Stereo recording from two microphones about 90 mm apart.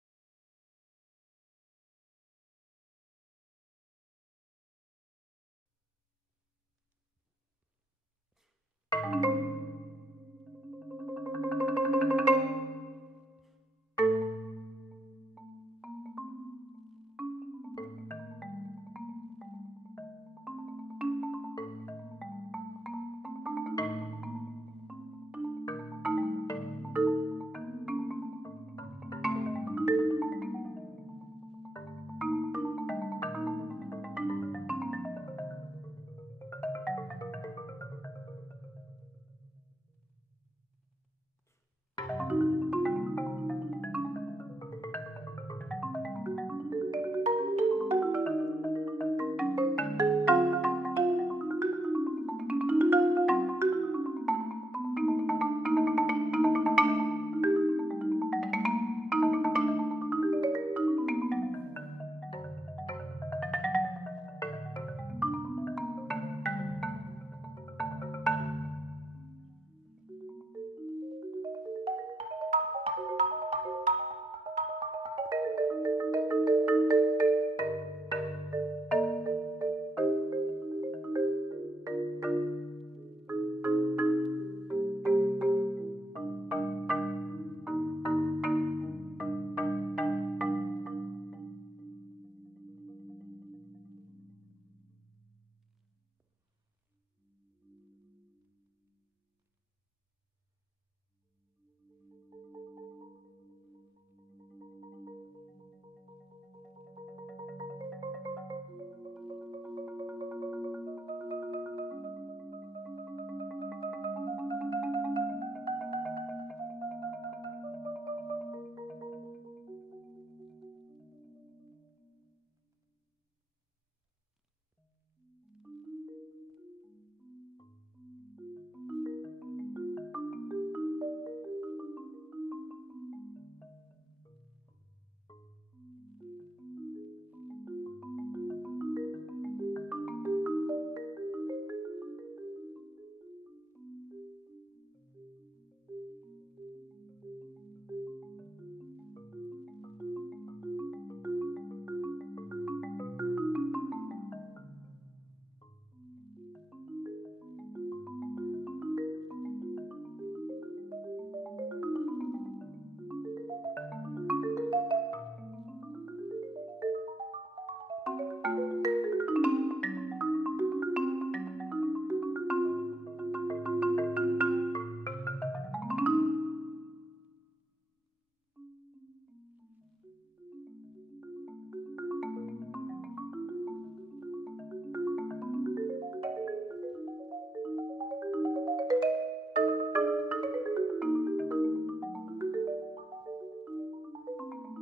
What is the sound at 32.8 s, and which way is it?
Marimba, 5° left (ahead or behind).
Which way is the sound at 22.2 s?
Centre (ahead or behind).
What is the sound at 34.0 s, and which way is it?
Music, centre (ahead or behind).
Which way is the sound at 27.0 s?
Centre (ahead or behind).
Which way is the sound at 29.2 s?
Centre (ahead or behind).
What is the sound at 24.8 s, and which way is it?
Marimba, 10° right (ahead or behind).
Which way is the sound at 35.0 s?
20° left (ahead or behind).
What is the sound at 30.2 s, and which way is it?
Marimba, centre (ahead or behind).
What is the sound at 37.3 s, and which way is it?
Music, 35° left (ahead or behind).